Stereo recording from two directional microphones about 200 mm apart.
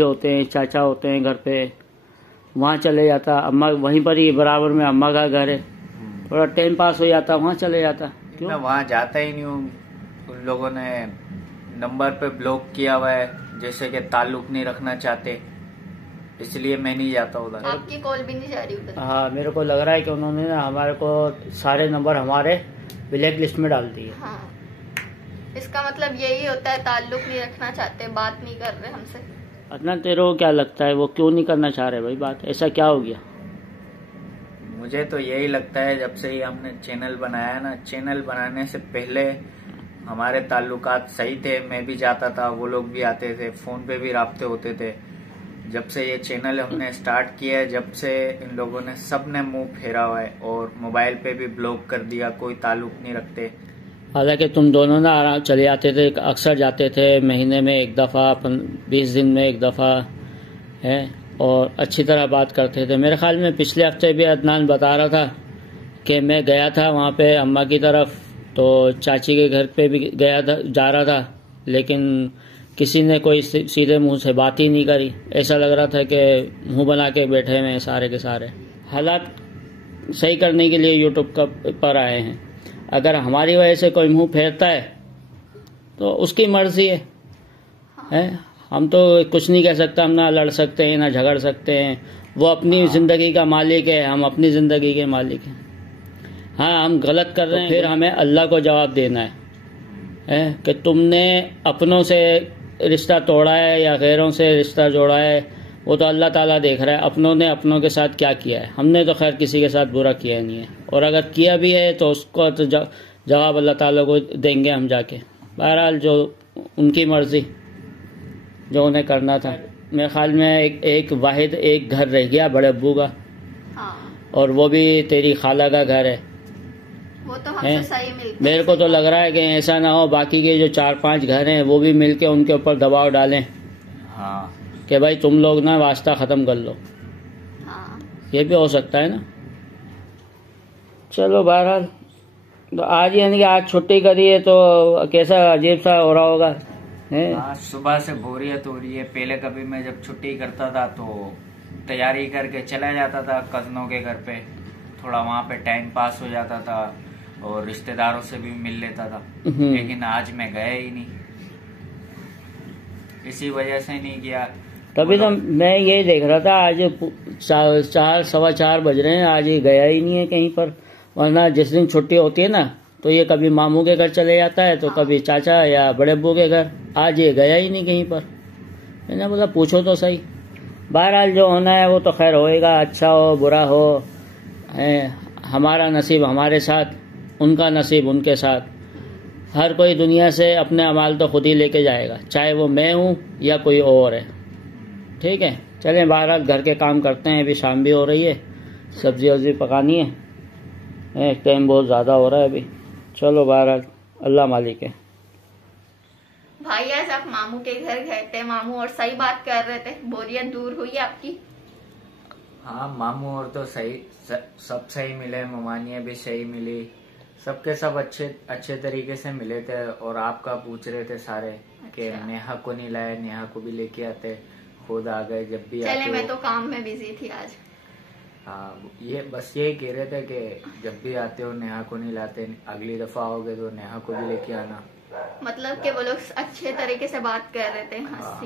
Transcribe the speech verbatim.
होते हैं, चाचा होते हैं घर पे, वहाँ चले जाता। अम्मा वहीं पर ही बराबर में अम्मा का घर है, थोड़ा टाइम पास हो जाता, वहाँ चले जाता। क्यों मैं वहाँ जाता ही नहीं हूँ, उन लोगों ने नंबर पे ब्लॉक किया हुआ है, जैसे कि ताल्लुक नहीं रखना चाहते, इसलिए मैं नहीं जाता उधर। आपकी कॉल भी नहीं जा रही उधर? हाँ, मेरे को लग रहा है कि उन्होंने हमारे को सारे नंबर हमारे ब्लैक लिस्ट में डाल दिए। हाँ, इसका मतलब यही होता है ताल्लुक नहीं रखना चाहते, बात नहीं कर रहे हमसे। अदनान, तेरे को क्या लगता है वो क्यों नहीं करना चाह रहे भाई बात, ऐसा क्या हो गया? मुझे तो यही लगता है जब से ही हमने चैनल बनाया ना, चैनल बनाने से पहले हमारे ताल्लुकात सही थे, मैं भी जाता था, वो लोग भी आते थे, फोन पे भी राब्ते होते थे। जब से ये चैनल हमने स्टार्ट किया है, जब से इन लोगों ने सब ने मुंह फेरा हुआ है और मोबाइल पे भी ब्लॉक कर दिया, कोई ताल्लुक नहीं रखते। हालांकि तुम दोनों ना चले जाते थे, अक्सर जाते थे, महीने में एक दफ़ा, बीस दिन में एक दफ़ा है, और अच्छी तरह बात करते थे। मेरे ख्याल में पिछले हफ्ते भी अदनान बता रहा था कि मैं गया था वहाँ पे अम्मा की तरफ, तो चाची के घर पे भी गया था, जा रहा था, लेकिन किसी ने कोई सीधे मुंह से बात ही नहीं करी। ऐसा लग रहा था कि मुंह बना के बैठे हुए हैं सारे के सारे। हालात सही करने के लिए यूट्यूब का पर आए हैं, अगर हमारी वजह से कोई मुंह फेरता है तो उसकी मर्जी है, है? हम तो कुछ नहीं कह सकते, हम ना लड़ सकते हैं ना झगड़ सकते हैं, वो अपनी जिंदगी का मालिक है, हम अपनी जिंदगी के मालिक हैं। हाँ, हम गलत कर रहे हैं, फिर हमें अल्लाह को जवाब देना है, है? कि तुमने अपनों से रिश्ता तोड़ा है या गैरों से रिश्ता जोड़ा है, वो तो अल्लाह ताला देख रहा है। अपनों ने अपनों के साथ क्या किया है, हमने तो खैर किसी के साथ बुरा किया नहीं है, और अगर किया भी है तो उसको तो जवाब अल्लाह ताला को देंगे हम जाके। बहरहाल जो उनकी मर्जी, जो उन्हें करना था। मेरे ख्याल में एक, एक वाहिद एक घर रह गया बड़े अब्बू का, और वो भी तेरी खाला का घर है। वो तो हमसे सही मिलते। मेरे को तो लग रहा है कि ऐसा ना हो बाकी के जो चार पांच घर हैं वो भी मिलके उनके ऊपर दबाव डालें, हाँ, कि भाई तुम लोग ना वास्ता खत्म कर लो। हाँ, ये भी हो सकता है ना। चलो बहरहाल, तो आज यानी कि आज छुट्टी करी है तो कैसा अजीब सा हो रहा होगा? हाँ, सुबह से बोरियत हो रही है। पहले कभी मैं जब छुट्टी करता था तो तैयारी करके चला जाता था कजनों के घर पे, थोड़ा वहाँ पे टाइम पास हो जाता था और रिश्तेदारों से भी मिल लेता था, लेकिन आज मैं गया ही नहीं, इसी वजह से नहीं गया। तभी तो मैं यही देख रहा था, आज चार, चार सवा चार बज रहे हैं, आज ये गया ही नहीं है कहीं पर। वरना जिस दिन छुट्टी होती है ना तो ये कभी मामू के घर चले जाता है, तो कभी चाचा या बड़े अब्बू के घर। आज ये गया ही नहीं कहीं पर। मैंने बोला पूछो तो सही। बहरहाल जो होना है वो तो खैर होएगा, अच्छा हो बुरा हो, है, हमारा नसीब हमारे साथ, उनका नसीब उनके साथ। हर कोई दुनिया से अपने अमाल तो खुद ही लेके जाएगा, चाहे वो मैं हूँ या कोई और है। ठीक है, चलें बहरहाल घर के काम करते हैं। अभी शाम भी हो रही है, सब्जी वब्जी पकानी है, टाइम बहुत ज़्यादा हो रहा है अभी। चलो बहरहाल अल्लाह मालिक है। भाई आज आप मामू के घर गए थे, मामू और सही बात कर रहे थे, बोरियत दूर हुई आपकी? हाँ, मामू और तो सही सब सही मिले, ममानिया भी सही मिली, सबके सब अच्छे अच्छे तरीके से मिले थे। और आपका पूछ रहे थे सारे कि अच्छा। नेहा को नहीं लाया, नेहा को भी लेके आते, खुद आ गए जब भी आते। चले, मैं तो काम में बिजी थी आज। हाँ, ये बस यही कह रहे थे कि जब भी आते हो नेहा को नहीं लाते, अगली दफा आओगे तो नेहा को भी लेके आना। मतलब कि वो लोग अच्छे तरीके से बात कर रहे थे, हंसी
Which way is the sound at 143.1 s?
10° left (ahead or behind).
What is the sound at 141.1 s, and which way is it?
Speech, 10° left (ahead or behind).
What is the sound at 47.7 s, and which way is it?
Speech, 10° left (ahead or behind).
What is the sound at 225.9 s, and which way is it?
A woman's voice, centre (ahead or behind).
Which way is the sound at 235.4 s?
Centre (ahead or behind).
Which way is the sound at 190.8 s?
20° left (ahead or behind).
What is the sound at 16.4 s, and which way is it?
A man's voice, 10° left (ahead or behind).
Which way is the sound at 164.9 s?
10° left (ahead or behind).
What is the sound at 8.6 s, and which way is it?
A man's voice, centre (ahead or behind).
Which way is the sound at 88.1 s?
20° left (ahead or behind).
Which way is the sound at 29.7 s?
10° left (ahead or behind).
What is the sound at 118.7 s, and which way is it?
A man's voice, 20° left (ahead or behind).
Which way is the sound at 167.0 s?
20° left (ahead or behind).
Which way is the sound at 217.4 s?
15° left (ahead or behind).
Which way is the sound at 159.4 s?
15° left (ahead or behind).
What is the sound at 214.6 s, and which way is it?
Speech, 10° left (ahead or behind).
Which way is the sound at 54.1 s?
25° left (ahead or behind).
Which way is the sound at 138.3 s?
25° left (ahead or behind).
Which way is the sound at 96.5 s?
25° left (ahead or behind).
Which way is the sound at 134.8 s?
20° left (ahead or behind).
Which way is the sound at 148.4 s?
Centre (ahead or behind).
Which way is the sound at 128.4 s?
20° left (ahead or behind).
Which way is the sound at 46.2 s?
10° left (ahead or behind).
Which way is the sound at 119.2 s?
20° left (ahead or behind).